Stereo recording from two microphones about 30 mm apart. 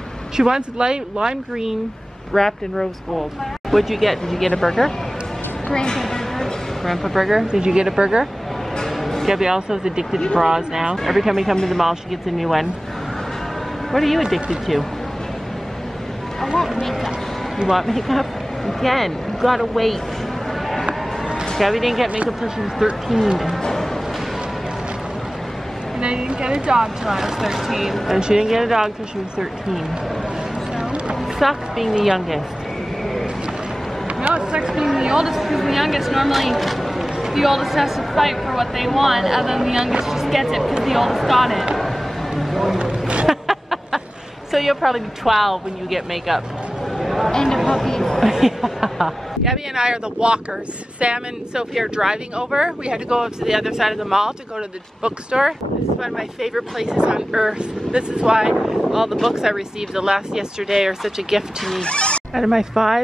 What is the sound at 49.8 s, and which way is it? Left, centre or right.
Speech, right.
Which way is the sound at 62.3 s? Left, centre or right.
Centre.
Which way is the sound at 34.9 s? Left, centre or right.
Right.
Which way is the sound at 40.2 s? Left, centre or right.
Centre.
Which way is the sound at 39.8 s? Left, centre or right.
Right.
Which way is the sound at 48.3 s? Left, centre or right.
Centre.